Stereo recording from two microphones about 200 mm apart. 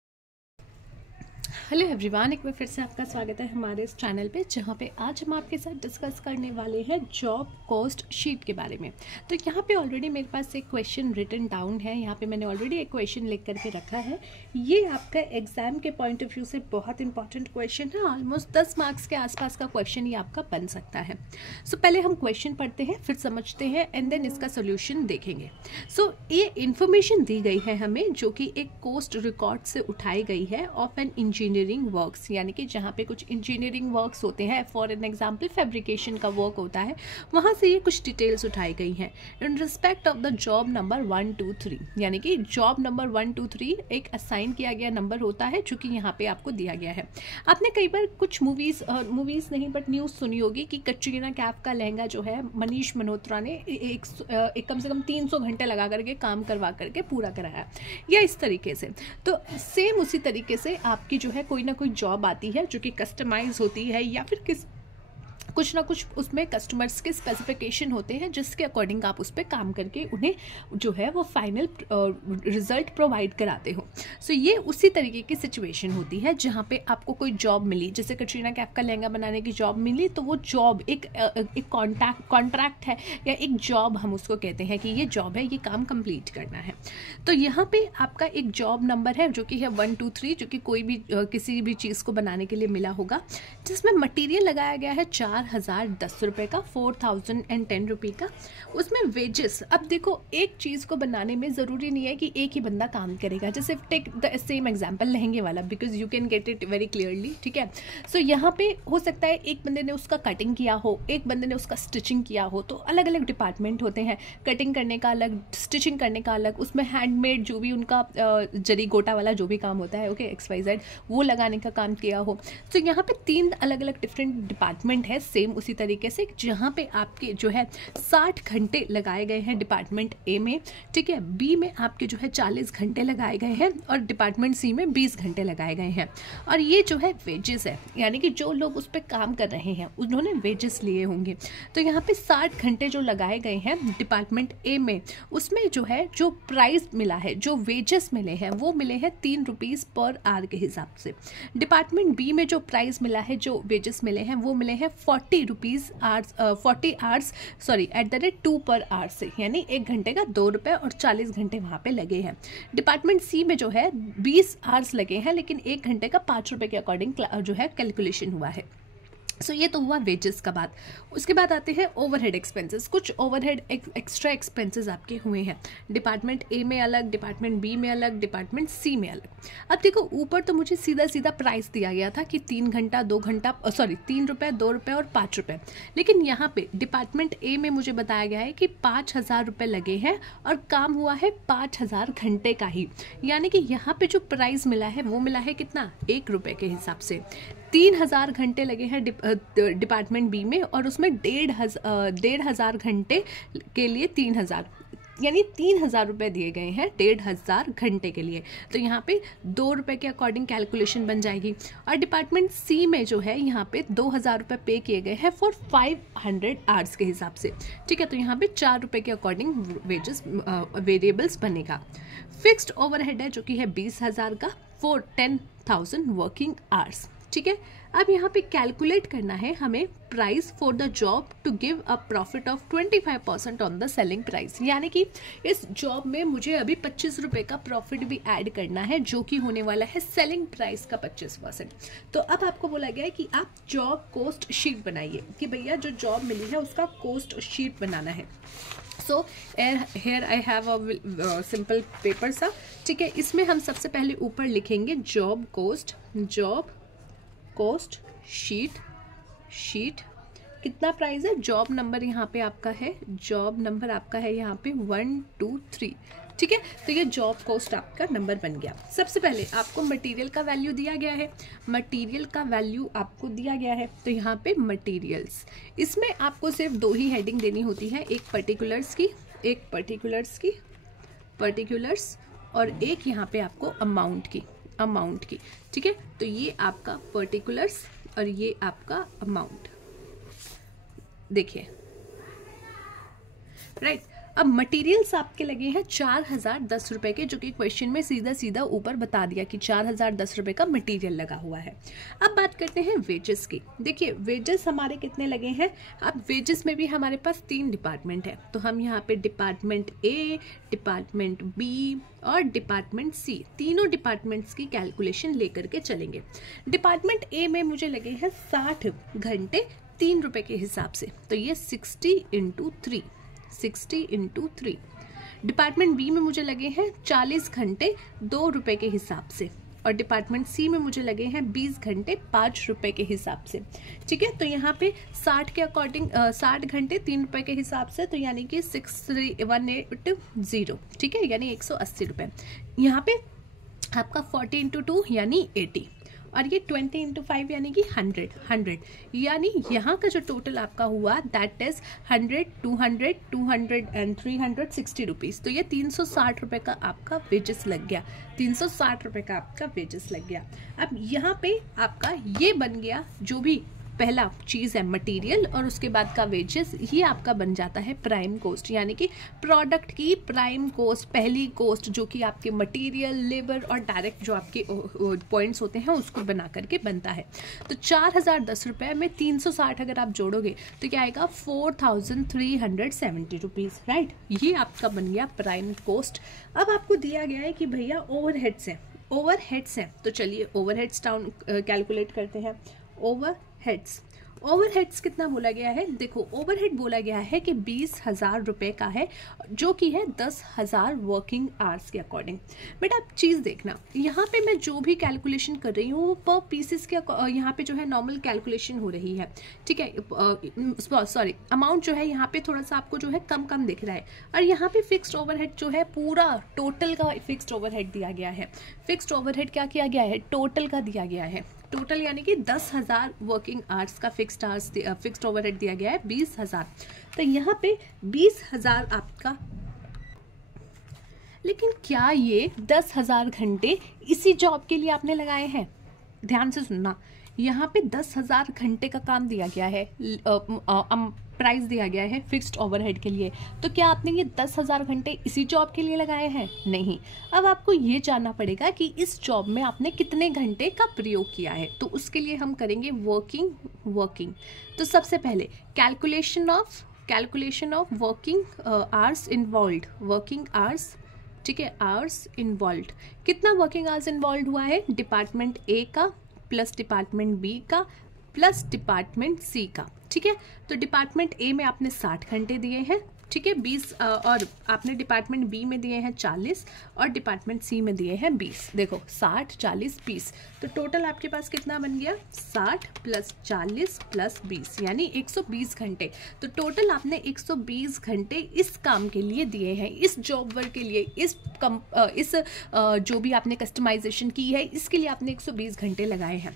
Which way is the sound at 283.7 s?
50° right (ahead or behind).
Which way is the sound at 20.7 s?
45° right (ahead or behind).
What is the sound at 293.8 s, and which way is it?
A woman's voice, 55° right (ahead or behind).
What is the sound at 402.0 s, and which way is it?
A woman's voice, 40° right (ahead or behind).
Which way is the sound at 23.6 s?
40° right (ahead or behind).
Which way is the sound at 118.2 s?
40° right (ahead or behind).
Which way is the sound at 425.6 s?
50° right (ahead or behind).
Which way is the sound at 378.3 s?
50° right (ahead or behind).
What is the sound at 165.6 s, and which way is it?
A woman's voice, 45° right (ahead or behind).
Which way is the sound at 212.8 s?
45° right (ahead or behind).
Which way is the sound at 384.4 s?
55° right (ahead or behind).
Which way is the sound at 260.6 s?
40° right (ahead or behind).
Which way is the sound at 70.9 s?
35° right (ahead or behind).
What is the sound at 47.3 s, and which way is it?
A woman's voice, 50° right (ahead or behind).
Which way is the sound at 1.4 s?
45° right (ahead or behind).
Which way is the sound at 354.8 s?
40° right (ahead or behind).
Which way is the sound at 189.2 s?
50° right (ahead or behind).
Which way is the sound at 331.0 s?
50° right (ahead or behind).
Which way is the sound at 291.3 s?
50° right (ahead or behind).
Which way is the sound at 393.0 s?
45° right (ahead or behind).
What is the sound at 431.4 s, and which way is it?
A woman's voice, 50° right (ahead or behind).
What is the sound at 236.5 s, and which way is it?
A woman's voice, 50° right (ahead or behind).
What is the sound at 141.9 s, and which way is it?
A woman's voice, 45° right (ahead or behind).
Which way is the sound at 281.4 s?
55° right (ahead or behind).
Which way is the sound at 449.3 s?
30° right (ahead or behind).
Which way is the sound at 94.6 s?
45° right (ahead or behind).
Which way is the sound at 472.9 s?
50° right (ahead or behind).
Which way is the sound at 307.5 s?
50° right (ahead or behind).